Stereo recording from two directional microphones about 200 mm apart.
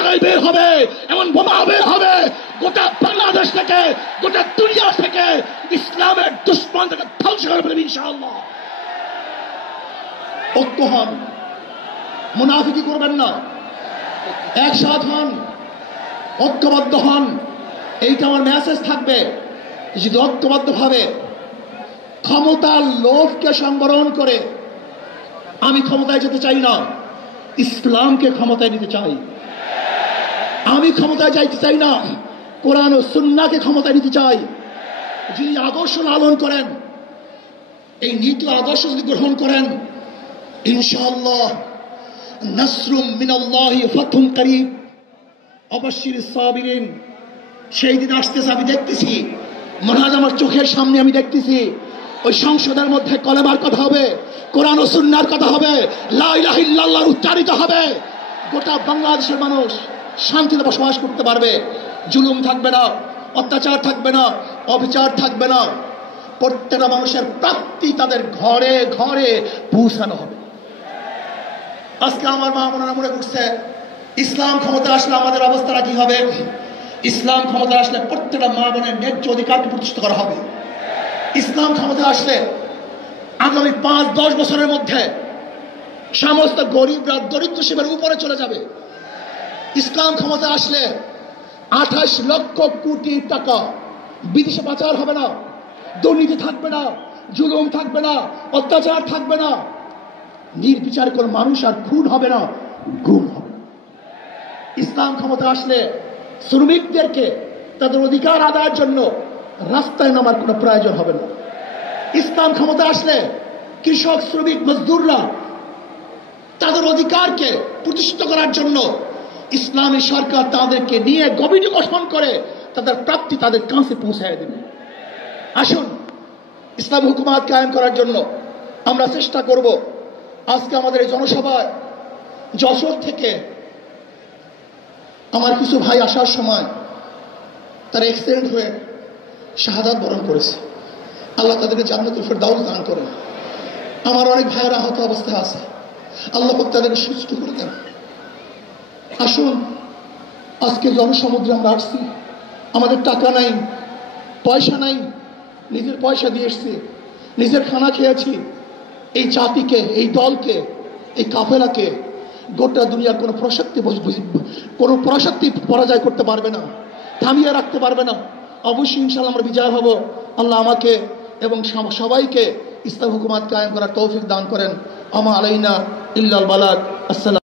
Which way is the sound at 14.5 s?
40° left (ahead or behind).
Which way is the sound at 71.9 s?
15° right (ahead or behind).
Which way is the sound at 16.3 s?
40° left (ahead or behind).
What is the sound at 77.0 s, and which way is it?
Speech, 30° right (ahead or behind).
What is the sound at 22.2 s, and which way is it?
A man's voice, 40° left (ahead or behind).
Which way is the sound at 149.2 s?
20° left (ahead or behind).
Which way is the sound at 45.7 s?
35° left (ahead or behind).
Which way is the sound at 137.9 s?
15° left (ahead or behind).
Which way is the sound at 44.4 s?
40° left (ahead or behind).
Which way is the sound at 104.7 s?
45° left (ahead or behind).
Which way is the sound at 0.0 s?
30° left (ahead or behind).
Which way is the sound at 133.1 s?
15° left (ahead or behind).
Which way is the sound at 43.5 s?
40° left (ahead or behind).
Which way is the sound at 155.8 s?
20° left (ahead or behind).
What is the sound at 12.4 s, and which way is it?
A man's voice, 40° left (ahead or behind).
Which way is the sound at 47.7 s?
45° left (ahead or behind).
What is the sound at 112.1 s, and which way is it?
A woman's voice, 40° left (ahead or behind).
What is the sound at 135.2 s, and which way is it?
A man's voice, 15° left (ahead or behind).